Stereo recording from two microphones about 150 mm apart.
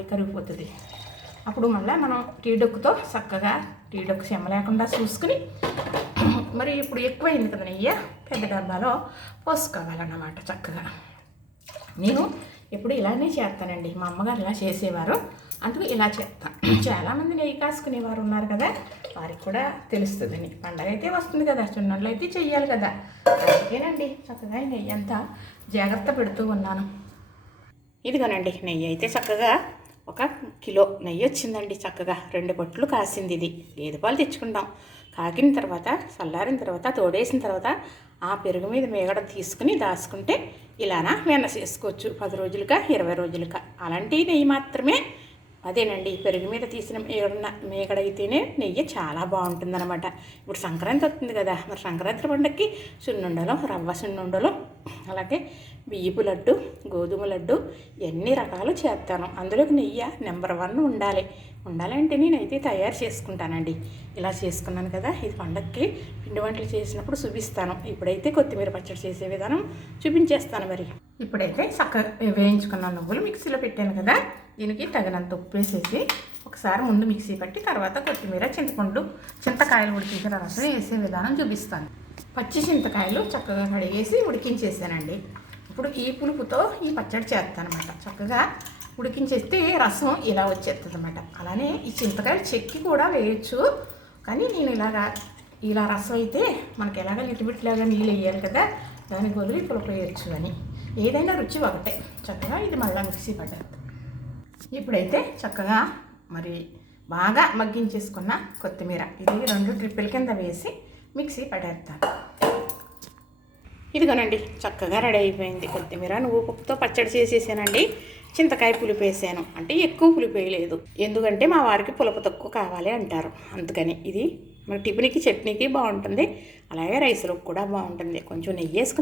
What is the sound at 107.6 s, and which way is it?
A woman's voice, 20° left (ahead or behind).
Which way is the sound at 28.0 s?
5° right (ahead or behind).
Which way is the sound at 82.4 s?
35° left (ahead or behind).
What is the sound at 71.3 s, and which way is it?
A woman's voice, 20° left (ahead or behind).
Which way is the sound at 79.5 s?
25° left (ahead or behind).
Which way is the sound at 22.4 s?
25° left (ahead or behind).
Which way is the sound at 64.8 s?
Centre (ahead or behind).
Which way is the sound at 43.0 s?
Centre (ahead or behind).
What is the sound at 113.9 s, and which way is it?
A woman's voice, centre (ahead or behind).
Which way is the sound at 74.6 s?
5° left (ahead or behind).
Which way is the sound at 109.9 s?
15° left (ahead or behind).